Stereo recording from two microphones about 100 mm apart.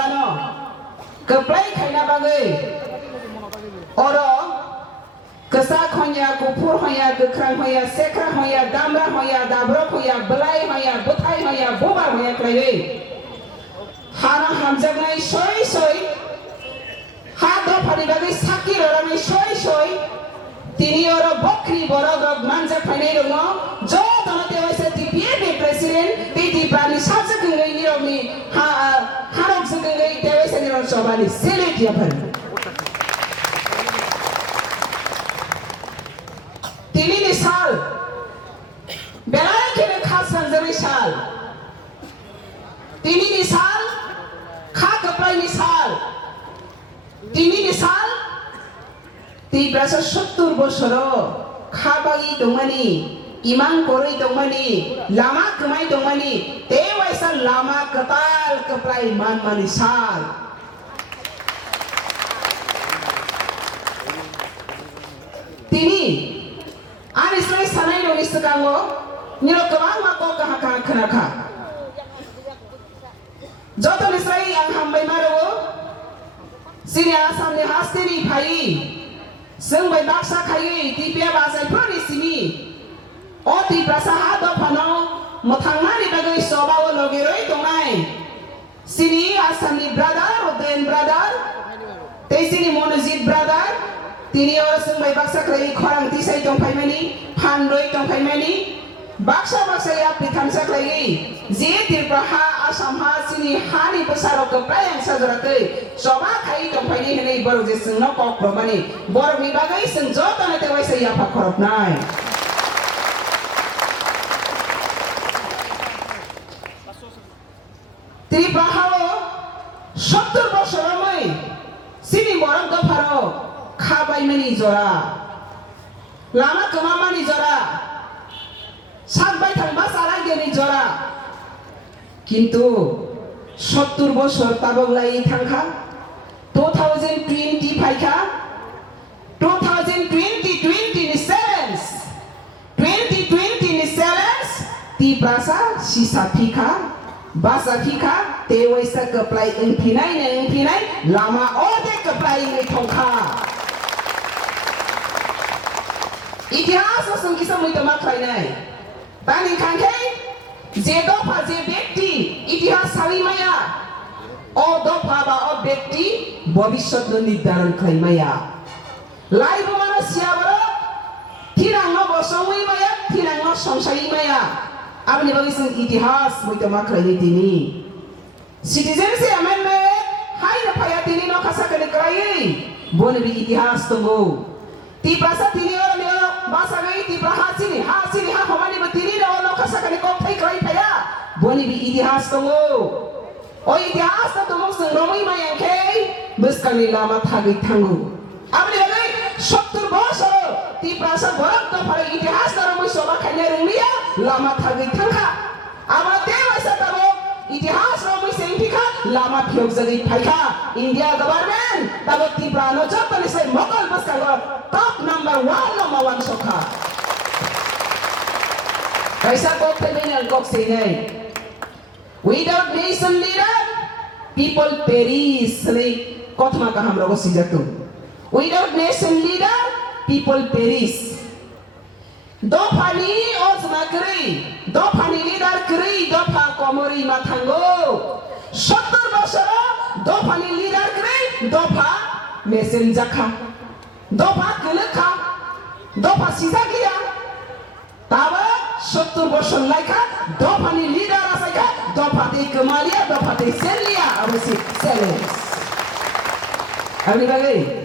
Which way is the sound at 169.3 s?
45° right (ahead or behind).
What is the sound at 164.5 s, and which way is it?
Music, 45° right (ahead or behind).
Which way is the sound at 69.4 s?
45° right (ahead or behind).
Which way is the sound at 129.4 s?
45° right (ahead or behind).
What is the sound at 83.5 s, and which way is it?
Speech, 45° right (ahead or behind).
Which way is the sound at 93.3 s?
45° right (ahead or behind).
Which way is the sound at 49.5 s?
40° right (ahead or behind).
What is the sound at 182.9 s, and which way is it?
A man's voice, 45° right (ahead or behind).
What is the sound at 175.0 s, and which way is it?
A man's voice, 45° right (ahead or behind).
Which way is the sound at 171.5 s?
45° right (ahead or behind).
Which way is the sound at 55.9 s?
45° right (ahead or behind).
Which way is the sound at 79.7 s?
45° right (ahead or behind).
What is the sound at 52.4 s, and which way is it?
Speech, 50° right (ahead or behind).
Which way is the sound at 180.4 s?
45° right (ahead or behind).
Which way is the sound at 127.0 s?
45° right (ahead or behind).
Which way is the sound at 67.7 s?
45° right (ahead or behind).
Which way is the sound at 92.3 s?
45° right (ahead or behind).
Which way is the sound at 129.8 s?
45° right (ahead or behind).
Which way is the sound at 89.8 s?
45° right (ahead or behind).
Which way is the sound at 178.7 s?
45° right (ahead or behind).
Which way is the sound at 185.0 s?
45° right (ahead or behind).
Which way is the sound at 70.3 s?
40° right (ahead or behind).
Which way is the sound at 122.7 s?
45° right (ahead or behind).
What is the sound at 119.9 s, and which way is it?
Music, 45° right (ahead or behind).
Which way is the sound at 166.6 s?
45° right (ahead or behind).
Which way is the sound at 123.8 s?
45° right (ahead or behind).